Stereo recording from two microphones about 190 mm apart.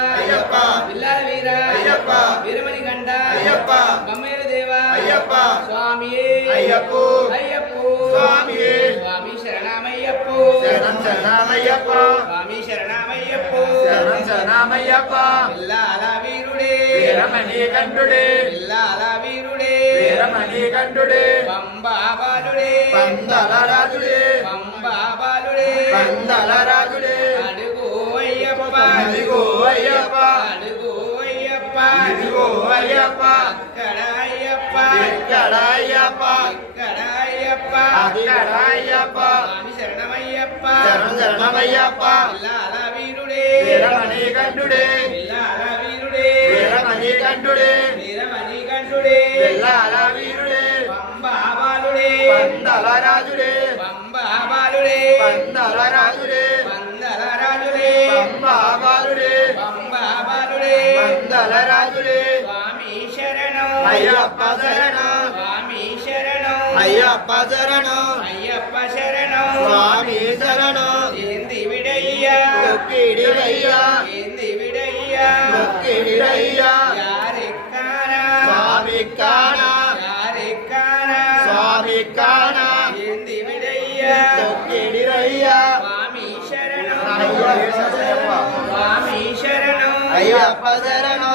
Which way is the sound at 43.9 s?
45° right (ahead or behind).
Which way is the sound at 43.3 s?
70° right (ahead or behind).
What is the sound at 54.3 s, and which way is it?
Chant, 70° right (ahead or behind).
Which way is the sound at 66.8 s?
40° right (ahead or behind).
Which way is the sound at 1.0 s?
60° right (ahead or behind).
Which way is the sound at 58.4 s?
45° right (ahead or behind).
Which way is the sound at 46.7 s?
45° right (ahead or behind).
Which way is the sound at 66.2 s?
65° right (ahead or behind).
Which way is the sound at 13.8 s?
30° right (ahead or behind).